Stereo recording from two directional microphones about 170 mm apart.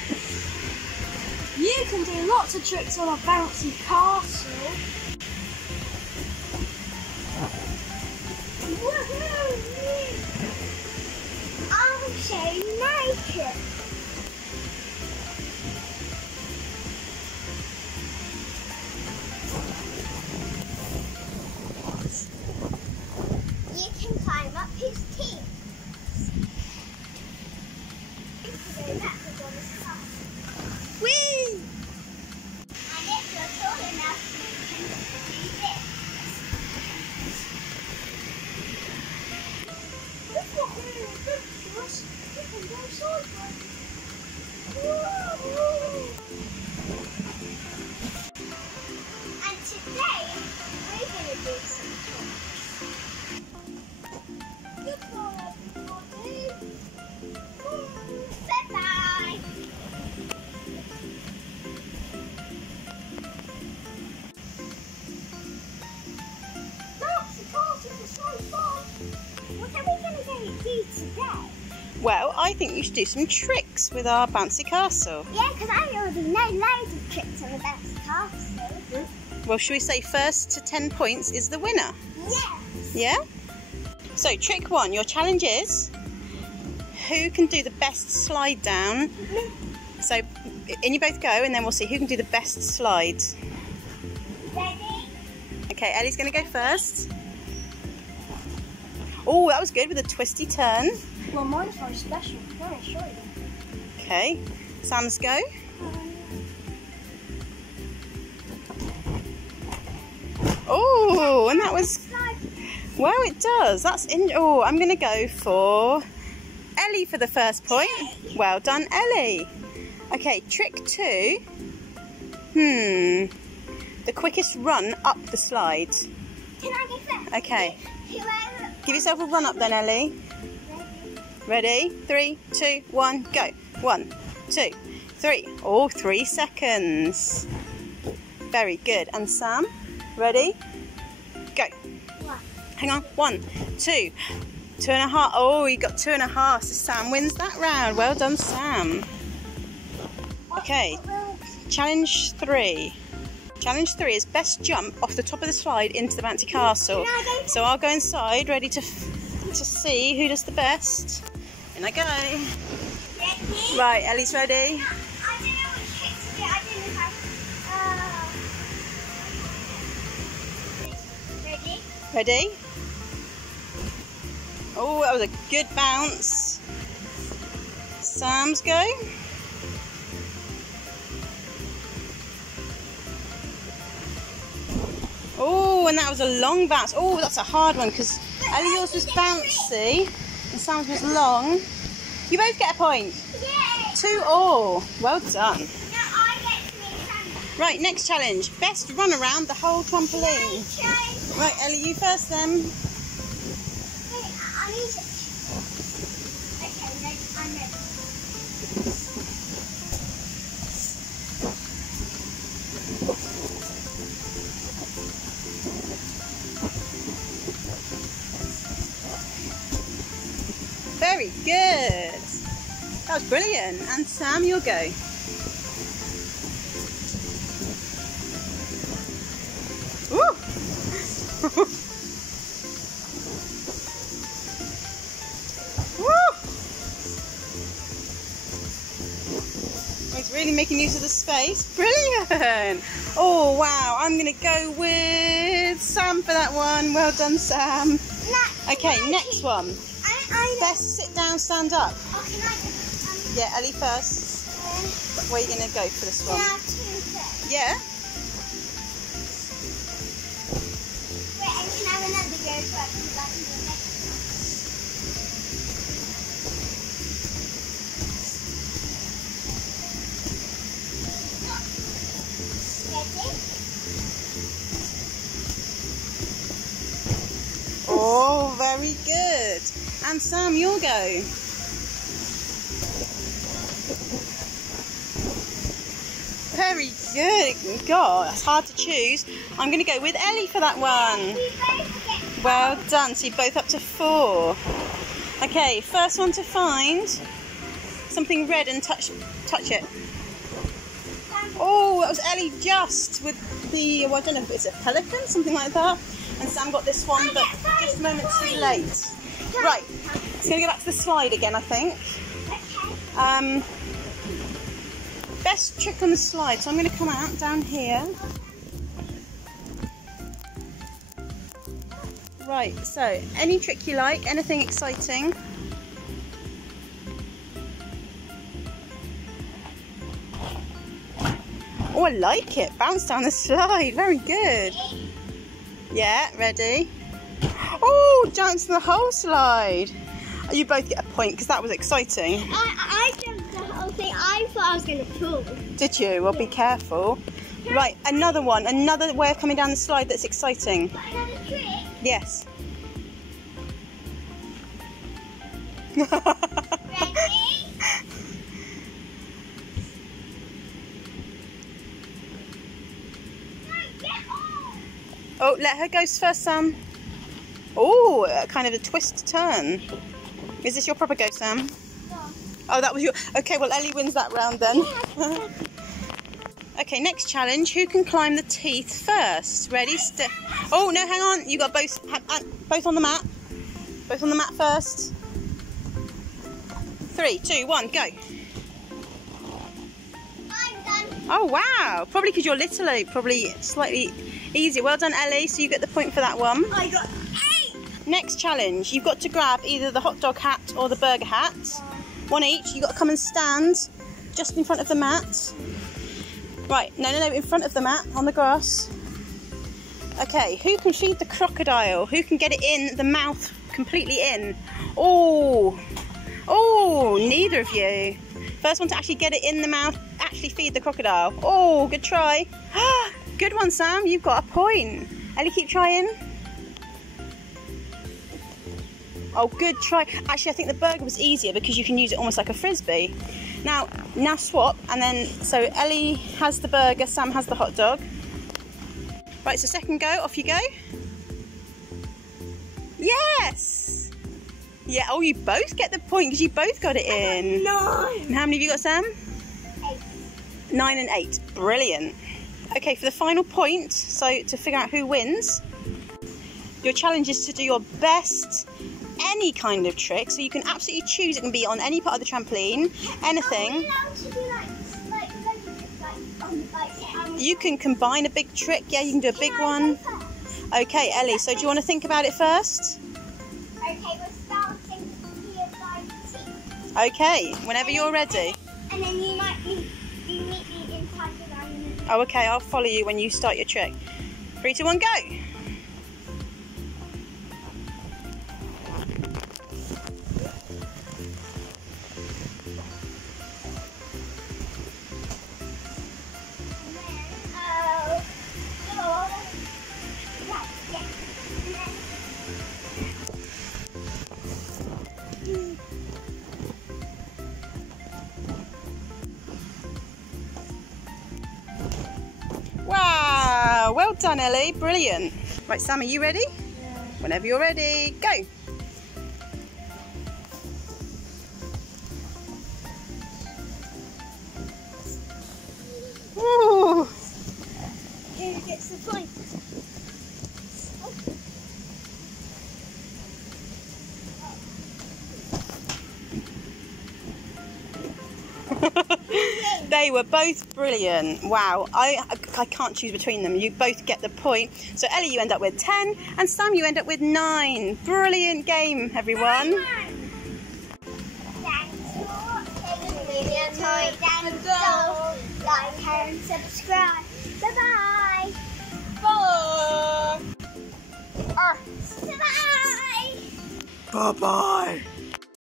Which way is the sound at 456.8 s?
5° right (ahead or behind).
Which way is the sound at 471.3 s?
5° right (ahead or behind).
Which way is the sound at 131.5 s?
10° right (ahead or behind).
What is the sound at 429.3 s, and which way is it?
A woman's voice, 20° right (ahead or behind).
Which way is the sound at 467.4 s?
5° right (ahead or behind).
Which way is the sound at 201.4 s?
25° right (ahead or behind).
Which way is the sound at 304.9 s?
20° left (ahead or behind).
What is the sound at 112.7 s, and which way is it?
Speech, 5° right (ahead or behind).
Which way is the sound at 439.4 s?
5° right (ahead or behind).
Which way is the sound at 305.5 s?
5° left (ahead or behind).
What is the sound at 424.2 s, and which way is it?
A woman's voice, 10° right (ahead or behind).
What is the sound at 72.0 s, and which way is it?
A woman's voice, 5° right (ahead or behind).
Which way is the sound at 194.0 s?
10° right (ahead or behind).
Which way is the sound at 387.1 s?
Centre (ahead or behind).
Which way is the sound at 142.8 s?
Centre (ahead or behind).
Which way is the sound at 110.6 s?
5° right (ahead or behind).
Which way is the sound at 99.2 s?
10° right (ahead or behind).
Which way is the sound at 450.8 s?
10° right (ahead or behind).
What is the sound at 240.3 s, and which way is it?
Speech, 5° right (ahead or behind).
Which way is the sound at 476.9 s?
5° right (ahead or behind).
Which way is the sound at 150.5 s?
Centre (ahead or behind).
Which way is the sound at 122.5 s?
10° right (ahead or behind).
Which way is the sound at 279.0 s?
30° right (ahead or behind).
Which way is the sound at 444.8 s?
5° right (ahead or behind).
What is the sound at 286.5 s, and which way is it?
Speech, centre (ahead or behind).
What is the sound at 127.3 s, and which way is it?
Speech, 10° right (ahead or behind).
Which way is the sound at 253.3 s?
10° right (ahead or behind).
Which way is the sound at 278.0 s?
20° right (ahead or behind).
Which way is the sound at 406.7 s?
Centre (ahead or behind).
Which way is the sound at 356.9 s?
5° right (ahead or behind).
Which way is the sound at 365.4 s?
10° right (ahead or behind).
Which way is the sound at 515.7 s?
10° right (ahead or behind).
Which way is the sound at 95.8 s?
5° right (ahead or behind).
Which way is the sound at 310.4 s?
10° right (ahead or behind).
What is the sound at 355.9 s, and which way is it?
Music, 10° right (ahead or behind).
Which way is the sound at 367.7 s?
5° right (ahead or behind).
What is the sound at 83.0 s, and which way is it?
A woman's voice, centre (ahead or behind).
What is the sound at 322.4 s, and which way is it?
A woman's voice, 15° right (ahead or behind).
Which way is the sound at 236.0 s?
Centre (ahead or behind).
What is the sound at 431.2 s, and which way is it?
A woman's voice, 30° right (ahead or behind).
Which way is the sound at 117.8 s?
5° right (ahead or behind).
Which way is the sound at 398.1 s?
Centre (ahead or behind).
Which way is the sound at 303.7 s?
30° left (ahead or behind).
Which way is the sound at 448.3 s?
Centre (ahead or behind).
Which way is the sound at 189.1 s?
10° right (ahead or behind).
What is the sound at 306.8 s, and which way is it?
Speech, 5° right (ahead or behind).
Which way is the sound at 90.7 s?
5° right (ahead or behind).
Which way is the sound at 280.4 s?
35° right (ahead or behind).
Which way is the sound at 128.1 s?
25° right (ahead or behind).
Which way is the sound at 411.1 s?
15° right (ahead or behind).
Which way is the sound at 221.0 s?
Centre (ahead or behind).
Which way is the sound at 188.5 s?
10° right (ahead or behind).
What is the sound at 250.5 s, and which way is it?
A child's voice, 25° right (ahead or behind).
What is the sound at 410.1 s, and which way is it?
Speech, 20° right (ahead or behind).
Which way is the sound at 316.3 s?
15° right (ahead or behind).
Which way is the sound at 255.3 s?
5° right (ahead or behind).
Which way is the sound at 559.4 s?
5° right (ahead or behind).